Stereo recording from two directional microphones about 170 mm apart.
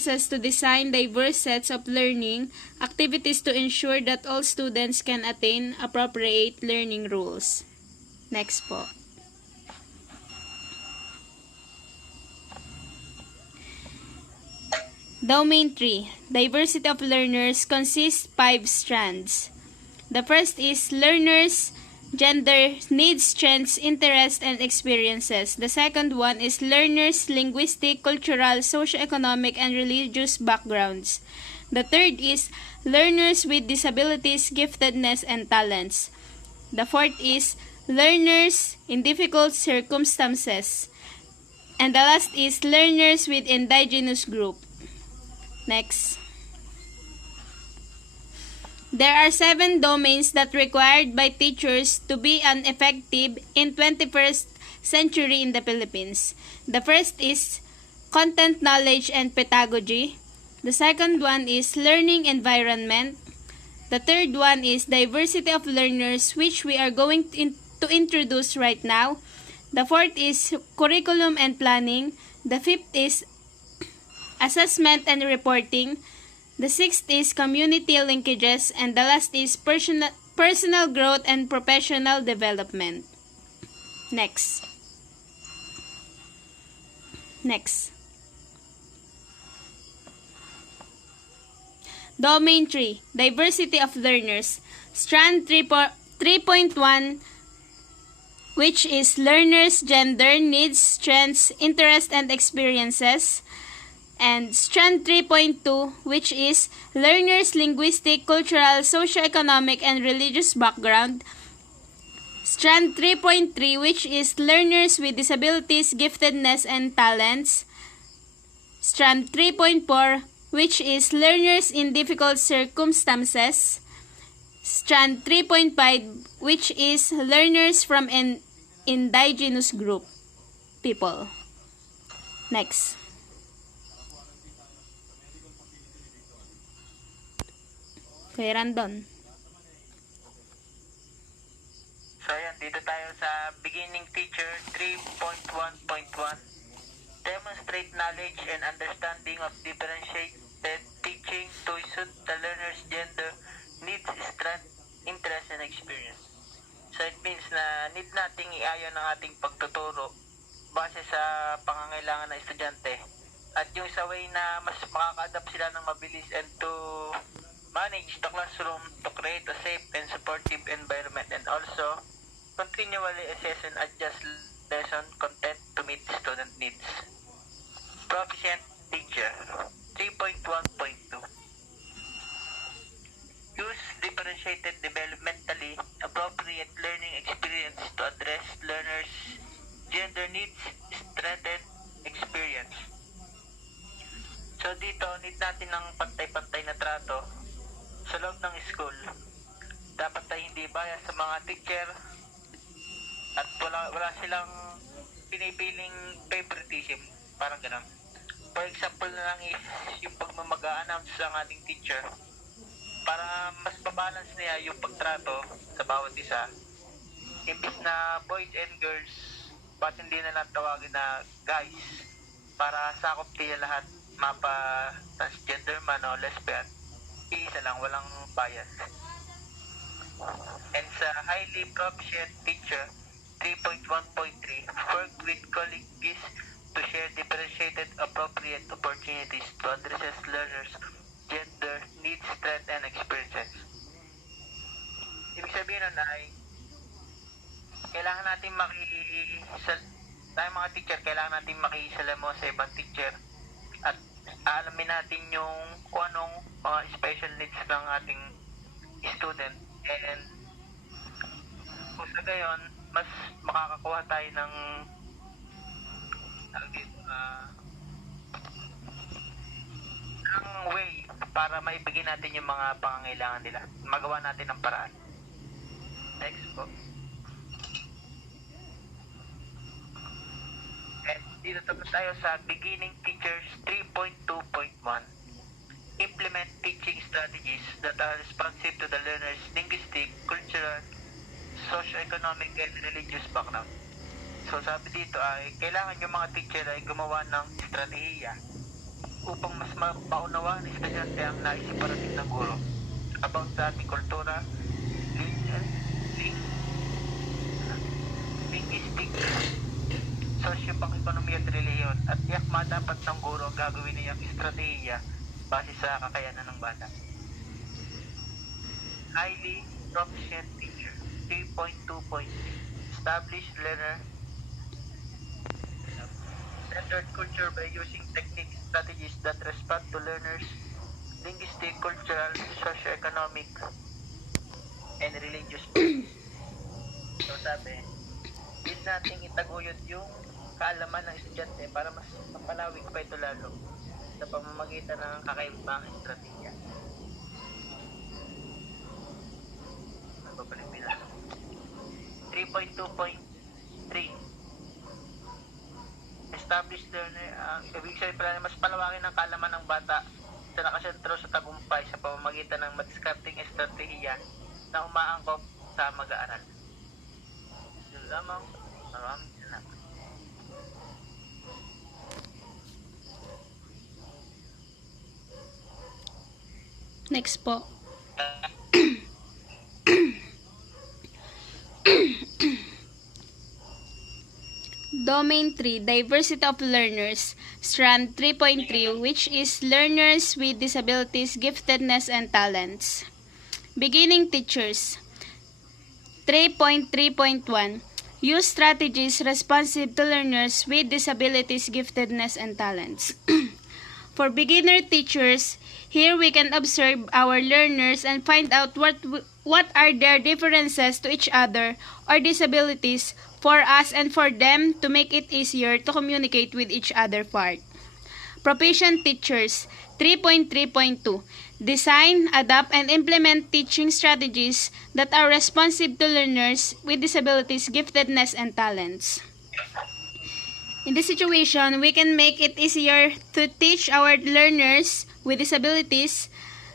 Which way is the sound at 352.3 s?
15° left (ahead or behind).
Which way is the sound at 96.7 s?
10° left (ahead or behind).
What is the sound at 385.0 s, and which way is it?
A woman's voice, 20° right (ahead or behind).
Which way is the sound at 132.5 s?
10° left (ahead or behind).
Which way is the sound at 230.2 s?
5° left (ahead or behind).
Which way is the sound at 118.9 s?
10° left (ahead or behind).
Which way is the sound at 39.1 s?
5° right (ahead or behind).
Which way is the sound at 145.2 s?
Centre (ahead or behind).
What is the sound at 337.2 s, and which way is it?
Speech, 10° right (ahead or behind).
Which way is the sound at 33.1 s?
5° right (ahead or behind).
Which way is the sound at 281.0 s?
10° left (ahead or behind).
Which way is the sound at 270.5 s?
10° left (ahead or behind).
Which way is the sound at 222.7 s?
10° left (ahead or behind).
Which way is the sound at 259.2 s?
15° left (ahead or behind).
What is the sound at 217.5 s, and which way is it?
Speech, 10° left (ahead or behind).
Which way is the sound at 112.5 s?
10° left (ahead or behind).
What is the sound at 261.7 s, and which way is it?
Vehicle, 5° left (ahead or behind).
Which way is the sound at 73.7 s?
10° right (ahead or behind).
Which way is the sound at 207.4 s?
Centre (ahead or behind).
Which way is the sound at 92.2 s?
10° right (ahead or behind).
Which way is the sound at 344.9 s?
10° left (ahead or behind).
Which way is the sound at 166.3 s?
Centre (ahead or behind).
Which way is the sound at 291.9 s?
10° left (ahead or behind).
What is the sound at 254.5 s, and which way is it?
Speech, 10° left (ahead or behind).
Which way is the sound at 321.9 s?
10° left (ahead or behind).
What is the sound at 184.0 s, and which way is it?
Speech, 5° right (ahead or behind).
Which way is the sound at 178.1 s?
Centre (ahead or behind).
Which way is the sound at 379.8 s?
5° right (ahead or behind).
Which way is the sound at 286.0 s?
10° left (ahead or behind).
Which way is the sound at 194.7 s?
Centre (ahead or behind).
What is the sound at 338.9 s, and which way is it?
Speech, 5° left (ahead or behind).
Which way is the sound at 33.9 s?
20° left (ahead or behind).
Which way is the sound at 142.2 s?
5° right (ahead or behind).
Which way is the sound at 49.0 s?
10° right (ahead or behind).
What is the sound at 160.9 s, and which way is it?
Speech, 5° left (ahead or behind).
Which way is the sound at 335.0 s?
Centre (ahead or behind).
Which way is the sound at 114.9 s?
5° left (ahead or behind).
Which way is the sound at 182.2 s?
5° right (ahead or behind).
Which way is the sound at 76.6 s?
10° right (ahead or behind).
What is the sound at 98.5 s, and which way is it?
A woman's voice, 10° left (ahead or behind).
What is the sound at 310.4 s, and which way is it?
Speech, 10° left (ahead or behind).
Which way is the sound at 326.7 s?
15° left (ahead or behind).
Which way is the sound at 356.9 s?
15° left (ahead or behind).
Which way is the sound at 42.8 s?
5° right (ahead or behind).